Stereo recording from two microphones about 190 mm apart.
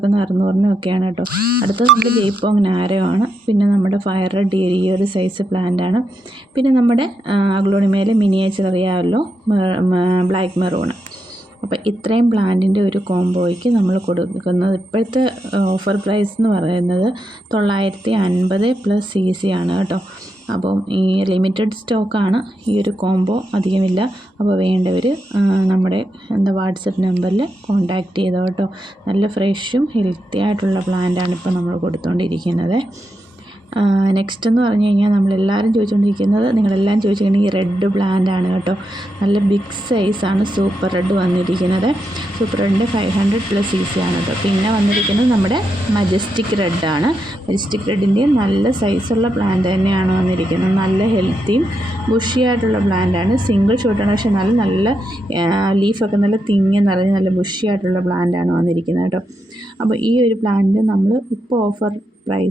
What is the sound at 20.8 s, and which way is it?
Speech, 25° right (ahead or behind).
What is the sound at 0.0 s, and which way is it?
A woman's voice, 25° right (ahead or behind).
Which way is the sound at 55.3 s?
20° right (ahead or behind).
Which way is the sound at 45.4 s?
25° right (ahead or behind).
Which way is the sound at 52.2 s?
25° right (ahead or behind).